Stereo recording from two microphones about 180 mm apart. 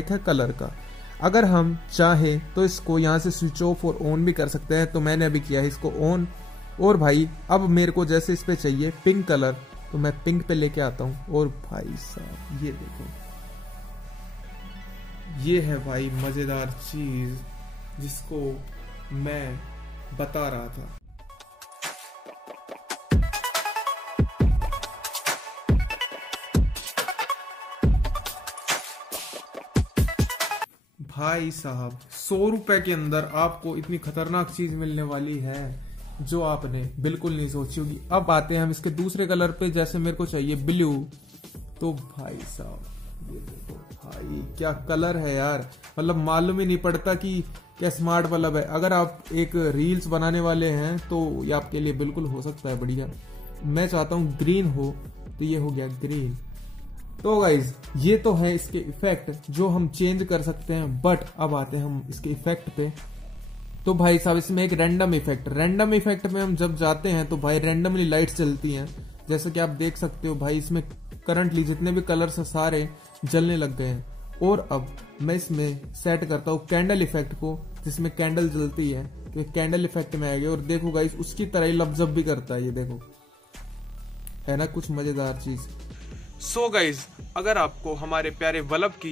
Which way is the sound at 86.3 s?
Centre (ahead or behind).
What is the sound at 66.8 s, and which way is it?
Speech, 25° left (ahead or behind).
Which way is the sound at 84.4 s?
25° left (ahead or behind).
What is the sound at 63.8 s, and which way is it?
Speech, 30° left (ahead or behind).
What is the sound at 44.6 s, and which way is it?
Speech, 25° left (ahead or behind).